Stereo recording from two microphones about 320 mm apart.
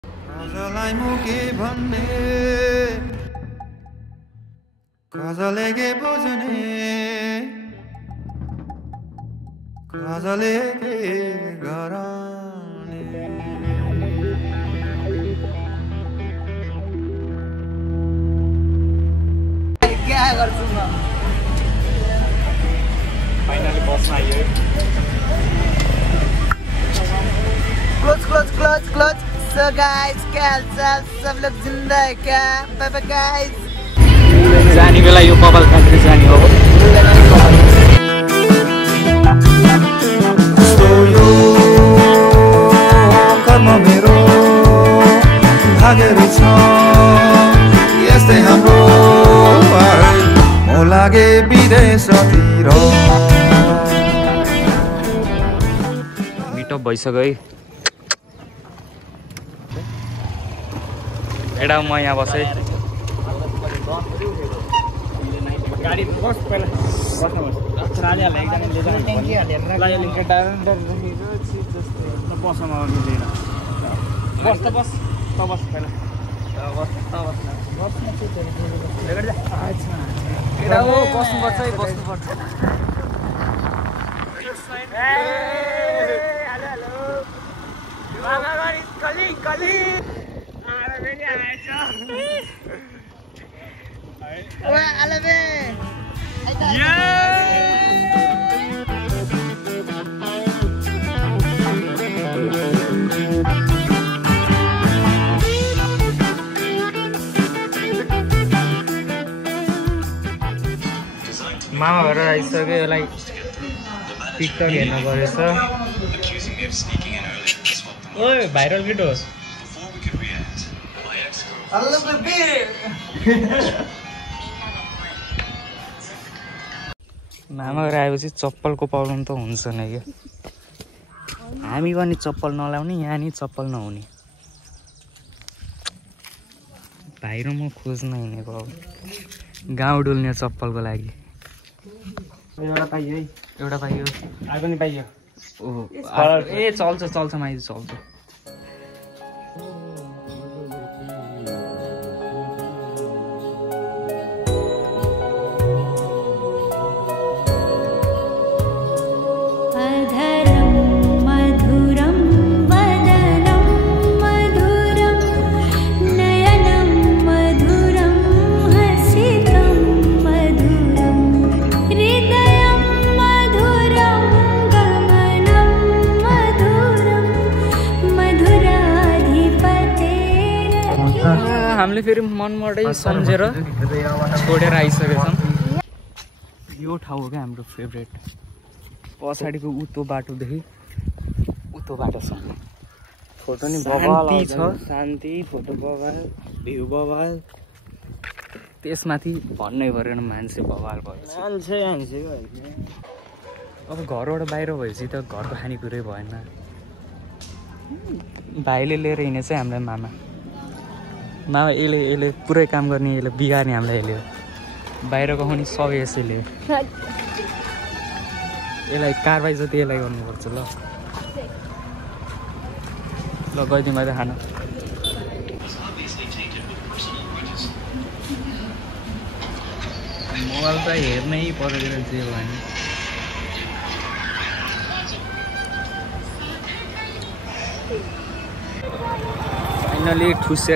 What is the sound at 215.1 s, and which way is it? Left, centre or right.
Speech, centre.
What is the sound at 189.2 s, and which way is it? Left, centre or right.
Speech, centre.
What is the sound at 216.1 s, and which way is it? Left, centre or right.
A man's voice, centre.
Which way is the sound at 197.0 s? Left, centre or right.
Centre.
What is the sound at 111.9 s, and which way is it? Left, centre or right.
Speech, centre.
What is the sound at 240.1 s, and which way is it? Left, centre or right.
Speech, centre.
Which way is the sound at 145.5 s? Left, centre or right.
Centre.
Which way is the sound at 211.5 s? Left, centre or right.
Centre.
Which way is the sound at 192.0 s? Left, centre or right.
Centre.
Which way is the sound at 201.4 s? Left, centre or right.
Centre.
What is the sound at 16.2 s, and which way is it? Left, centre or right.
Music, centre.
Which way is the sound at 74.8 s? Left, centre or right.
Left.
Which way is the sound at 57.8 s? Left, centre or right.
Centre.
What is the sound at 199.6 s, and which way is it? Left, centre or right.
Speech, centre.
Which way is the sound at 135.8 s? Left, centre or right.
Centre.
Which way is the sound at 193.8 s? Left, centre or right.
Right.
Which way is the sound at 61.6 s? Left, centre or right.
Centre.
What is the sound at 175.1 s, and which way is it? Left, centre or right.
Music, centre.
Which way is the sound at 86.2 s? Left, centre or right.
Centre.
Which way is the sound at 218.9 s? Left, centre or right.
Centre.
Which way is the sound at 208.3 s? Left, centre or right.
Centre.